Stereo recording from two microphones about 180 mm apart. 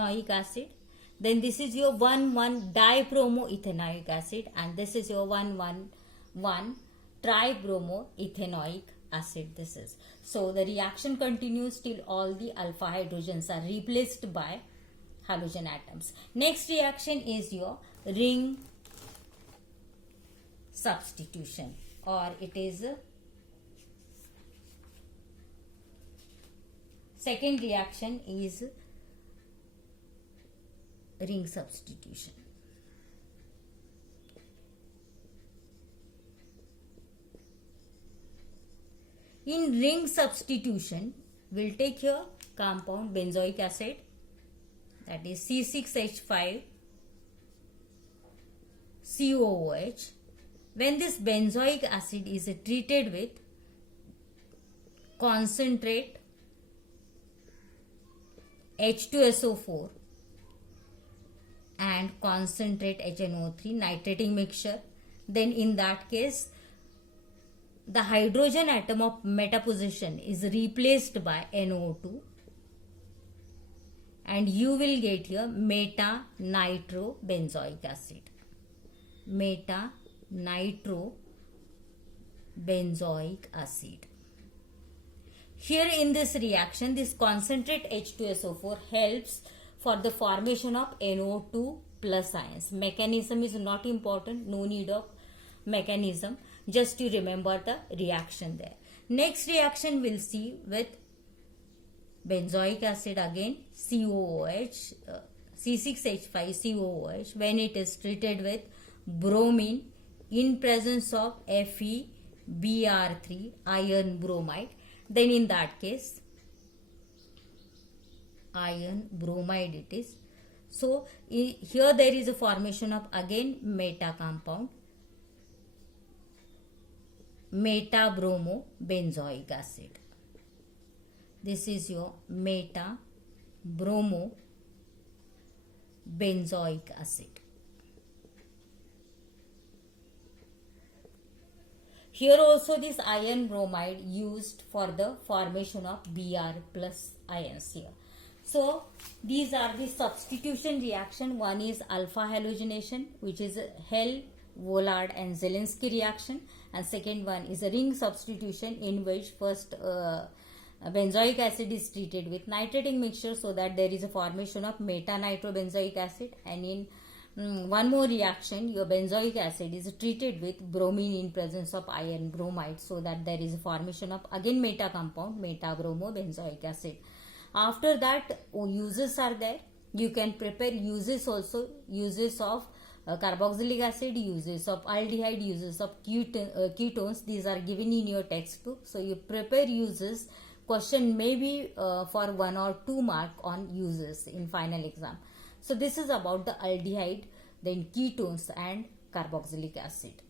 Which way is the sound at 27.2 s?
45° left (ahead or behind).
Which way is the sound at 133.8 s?
45° left (ahead or behind).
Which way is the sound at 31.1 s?
50° left (ahead or behind).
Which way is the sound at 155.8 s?
20° left (ahead or behind).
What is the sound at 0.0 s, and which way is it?
A woman's voice, 40° left (ahead or behind).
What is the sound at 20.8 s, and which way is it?
Speech, 50° left (ahead or behind).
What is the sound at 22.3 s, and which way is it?
Speech, 45° left (ahead or behind).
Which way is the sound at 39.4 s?
50° left (ahead or behind).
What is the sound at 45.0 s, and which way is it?
A woman's voice, 50° left (ahead or behind).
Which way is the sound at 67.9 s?
45° left (ahead or behind).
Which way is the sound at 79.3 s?
45° left (ahead or behind).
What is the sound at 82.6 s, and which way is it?
A woman's voice, 45° left (ahead or behind).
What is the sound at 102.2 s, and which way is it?
A woman's voice, 45° left (ahead or behind).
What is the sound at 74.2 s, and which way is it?
A woman's voice, 45° left (ahead or behind).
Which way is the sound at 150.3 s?
10° left (ahead or behind).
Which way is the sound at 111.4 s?
50° left (ahead or behind).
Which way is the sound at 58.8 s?
50° left (ahead or behind).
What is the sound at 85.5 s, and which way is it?
A woman's voice, 45° left (ahead or behind).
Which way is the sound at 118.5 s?
45° left (ahead or behind).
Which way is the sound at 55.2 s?
50° left (ahead or behind).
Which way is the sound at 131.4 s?
45° left (ahead or behind).